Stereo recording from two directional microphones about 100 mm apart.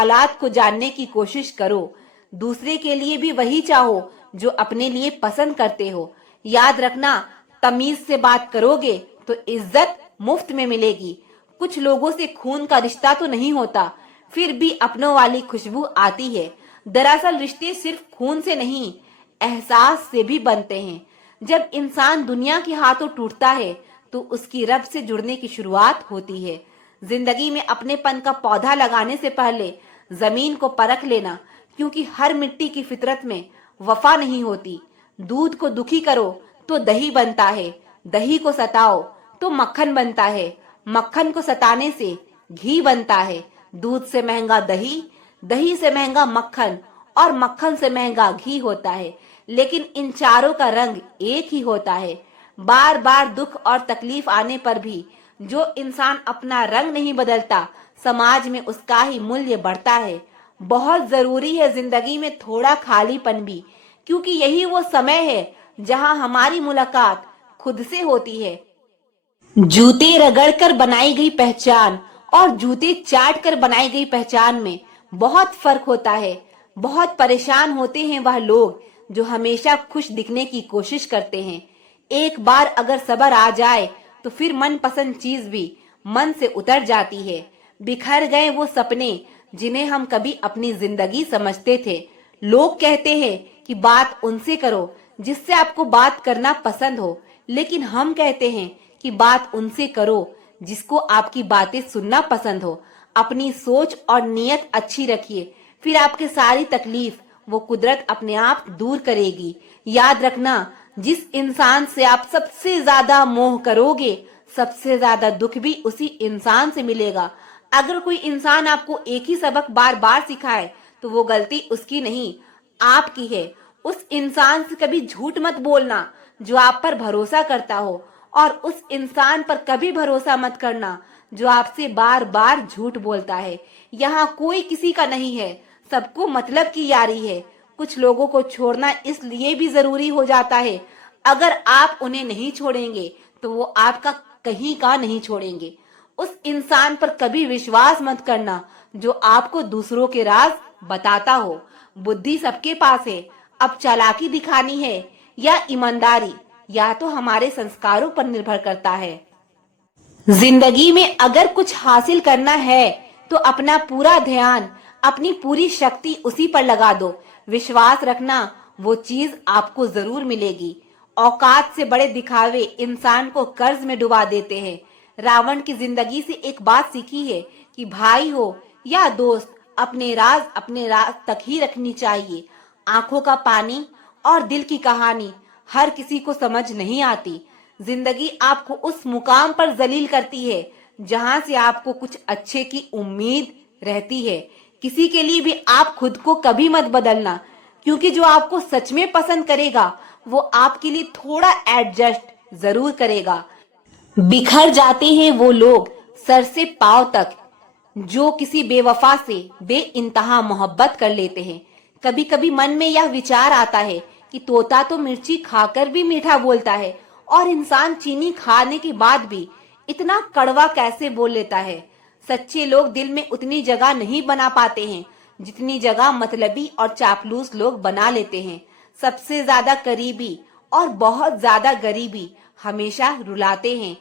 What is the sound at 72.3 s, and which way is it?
A woman's voice, 40° left (ahead or behind).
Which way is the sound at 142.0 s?
5° left (ahead or behind).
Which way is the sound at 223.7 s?
45° left (ahead or behind).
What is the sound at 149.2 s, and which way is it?
A woman's voice, 40° left (ahead or behind).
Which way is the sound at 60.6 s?
25° left (ahead or behind).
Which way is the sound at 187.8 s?
25° left (ahead or behind).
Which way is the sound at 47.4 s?
30° left (ahead or behind).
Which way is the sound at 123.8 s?
20° left (ahead or behind).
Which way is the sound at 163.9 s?
30° left (ahead or behind).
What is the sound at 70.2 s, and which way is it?
A woman's voice, 50° left (ahead or behind).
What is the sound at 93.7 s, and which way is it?
A woman's voice, 35° left (ahead or behind).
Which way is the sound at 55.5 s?
15° left (ahead or behind).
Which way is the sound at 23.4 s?
25° left (ahead or behind).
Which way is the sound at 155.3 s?
20° left (ahead or behind).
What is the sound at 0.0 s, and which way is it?
Speech, 40° left (ahead or behind).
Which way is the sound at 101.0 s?
35° left (ahead or behind).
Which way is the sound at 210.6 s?
35° left (ahead or behind).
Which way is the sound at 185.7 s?
35° left (ahead or behind).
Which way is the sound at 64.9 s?
35° left (ahead or behind).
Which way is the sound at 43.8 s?
20° left (ahead or behind).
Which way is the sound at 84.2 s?
25° left (ahead or behind).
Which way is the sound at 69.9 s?
50° left (ahead or behind).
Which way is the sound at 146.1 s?
20° left (ahead or behind).